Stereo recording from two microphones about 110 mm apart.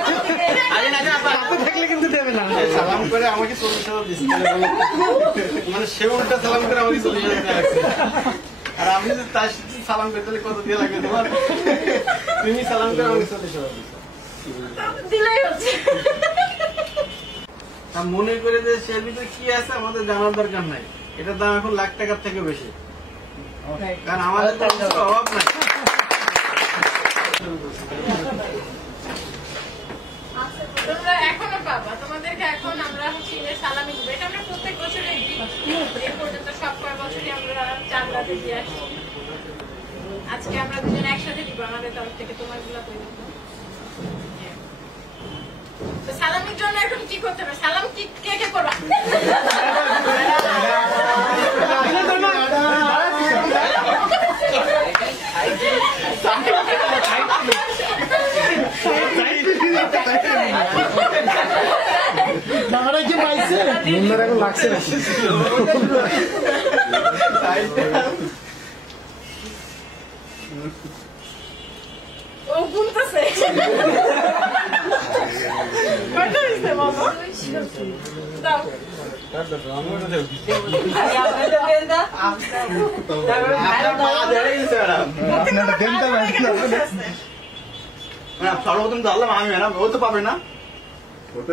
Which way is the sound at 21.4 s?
5° left (ahead or behind).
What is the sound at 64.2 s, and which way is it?
A man's voice, 20° left (ahead or behind).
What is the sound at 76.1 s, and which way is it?
Speech, centre (ahead or behind).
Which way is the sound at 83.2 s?
Centre (ahead or behind).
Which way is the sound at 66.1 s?
Centre (ahead or behind).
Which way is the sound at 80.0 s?
Centre (ahead or behind).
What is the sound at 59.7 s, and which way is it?
Chatter, 5° left (ahead or behind).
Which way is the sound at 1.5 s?
35° left (ahead or behind).